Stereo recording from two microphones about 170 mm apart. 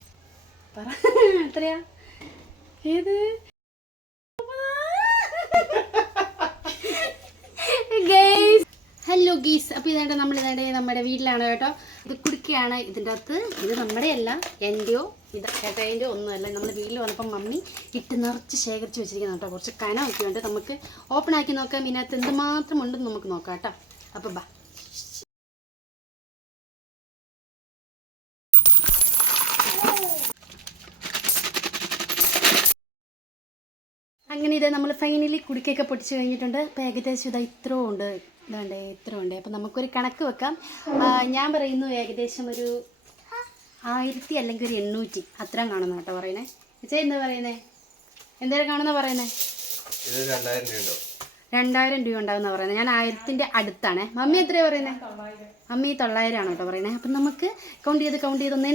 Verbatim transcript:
പറ എത്രയാ? ഏത് ഗൈസ്? ഹലോ ഗൈസ്, അപ്പോൾ ഇതായിട്ട് നമ്മൾ ഇതായിട്ട് നമ്മുടെ വീട്ടിലാണ് കേട്ടോ. ഇത് കുടിക്കുകയാണ് ഇതിൻ്റെ അകത്ത്. ഇത് നമ്മുടെ അല്ല, എൻ്റെയോ ഇത് ചേട്ടായിൻ്റെ ഒന്നുമല്ല. നമ്മൾ വീട്ടിൽ വന്നപ്പോൾ മമ്മി ഇട്ട് നിറച്ച് ശേഖരിച്ച് വെച്ചിരിക്കുന്ന കേട്ടോ. കുറച്ച് കനമൊക്കെ ഉണ്ട്, നമുക്ക് ഓപ്പൺ ആക്കി നോക്കാം. ഇതിനകത്ത് എന്തുമാത്രം ഉണ്ടെന്ന് നമുക്ക് നോക്കാം കേട്ടോ. അപ്പോൾ ബാ. അങ്ങനെ ഇത് നമ്മൾ ഫൈനലി കുടിക്കൊക്കെ പൊട്ടിച്ച് കഴിഞ്ഞിട്ടുണ്ട്. അപ്പോൾ ഏകദേശം ഇതാ ഇത്രയും ഉണ്ട്, ഇതാണ്ടേ ഇത്ര ഉണ്ട്. അപ്പം നമുക്കൊരു കണക്ക് വെക്കാം. ഞാൻ പറയുന്നു ഏകദേശം ഒരു ആയിരത്തി അല്ലെങ്കിൽ ഒരു എണ്ണൂറ്റി അത്രയും കാണുന്ന കേട്ടോ പറയണേ. ചേച്ചി എന്താ പറയുന്നത്? എന്തേലും കാണുന്ന പറയുന്നത്? രണ്ടായിരം രൂപ ഉണ്ടാകുന്ന പറയുന്നത്. ഞാൻ ആയിരത്തിൻ്റെ അടുത്താണ്. മമ്മി എത്രയാണ് പറയുന്നത്? മമ്മി തൊള്ളായിരം ആണ് കേട്ടോ പറയുന്നത്. അപ്പം നമുക്ക് കൗണ്ട് ചെയ്ത് കൗണ്ട് ചെയ്ത്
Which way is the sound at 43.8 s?
15° left (ahead or behind).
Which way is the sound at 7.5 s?
10° left (ahead or behind).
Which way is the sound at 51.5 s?
15° left (ahead or behind).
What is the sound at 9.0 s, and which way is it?
A woman's voice, 20° left (ahead or behind).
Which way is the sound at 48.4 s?
15° left (ahead or behind).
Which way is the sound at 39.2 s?
25° left (ahead or behind).